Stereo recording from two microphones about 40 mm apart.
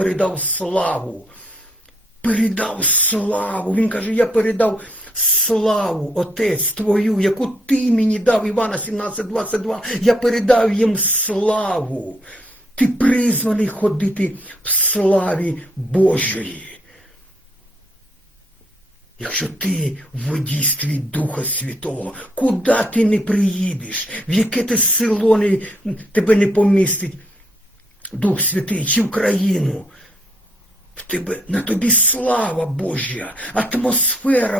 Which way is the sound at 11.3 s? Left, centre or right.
Left.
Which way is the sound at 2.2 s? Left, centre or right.
Left.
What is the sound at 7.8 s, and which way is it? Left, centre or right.
Speech, left.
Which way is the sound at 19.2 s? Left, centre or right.
Left.